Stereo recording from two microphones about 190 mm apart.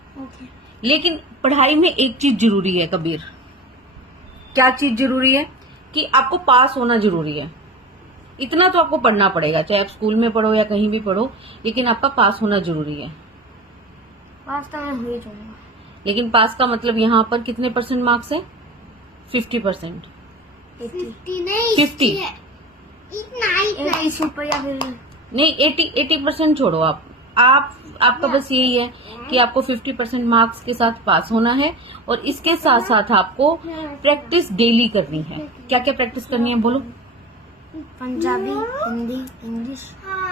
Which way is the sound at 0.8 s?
30° right (ahead or behind).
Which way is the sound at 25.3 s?
30° right (ahead or behind).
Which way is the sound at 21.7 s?
30° right (ahead or behind).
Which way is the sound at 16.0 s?
30° right (ahead or behind).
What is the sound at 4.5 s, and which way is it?
A woman's voice, 15° right (ahead or behind).